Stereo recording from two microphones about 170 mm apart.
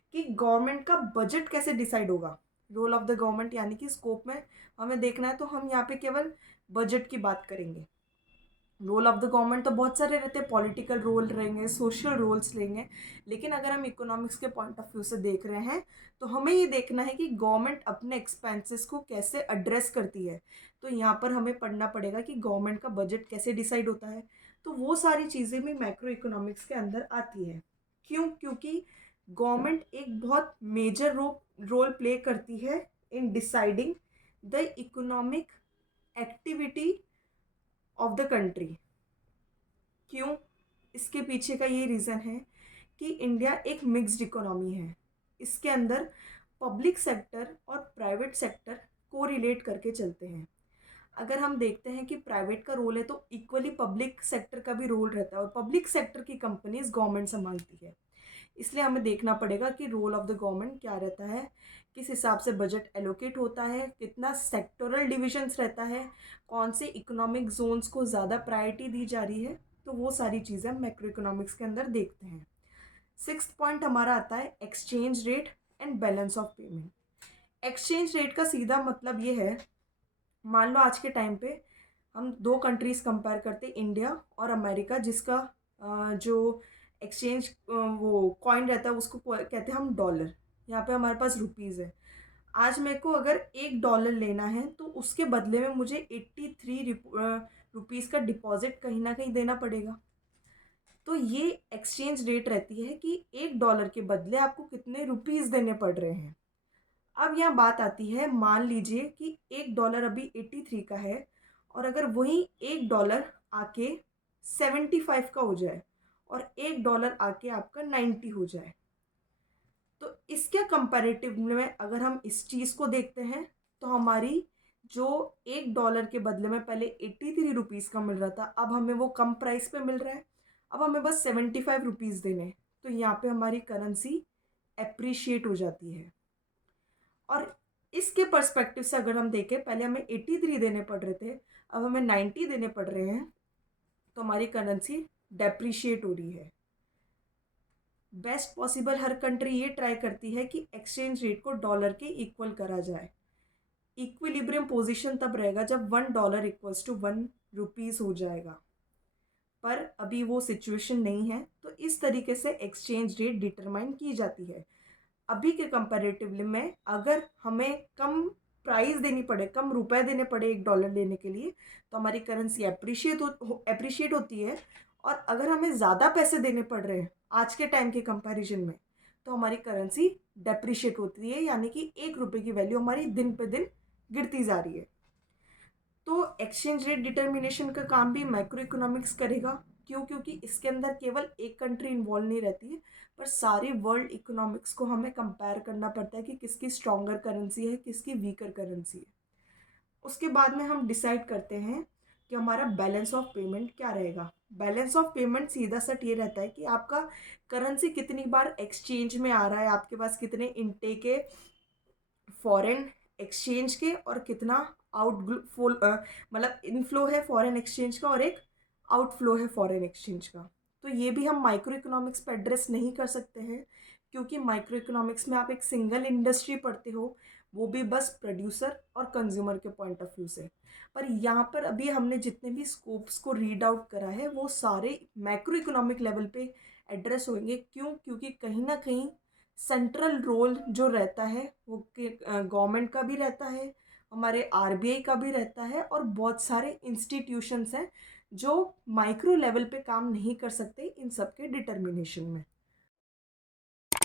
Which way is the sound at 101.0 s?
35° right (ahead or behind).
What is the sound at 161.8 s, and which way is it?
A woman's voice, 35° right (ahead or behind).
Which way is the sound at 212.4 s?
35° right (ahead or behind).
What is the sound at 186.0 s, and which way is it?
Speech, 35° right (ahead or behind).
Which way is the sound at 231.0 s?
35° right (ahead or behind).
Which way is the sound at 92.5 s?
35° right (ahead or behind).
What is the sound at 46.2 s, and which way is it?
Speech, 40° right (ahead or behind).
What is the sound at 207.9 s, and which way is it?
A woman's voice, 35° right (ahead or behind).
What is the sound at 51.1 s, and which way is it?
Speech, 40° right (ahead or behind).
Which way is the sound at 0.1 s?
45° right (ahead or behind).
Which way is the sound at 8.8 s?
30° right (ahead or behind).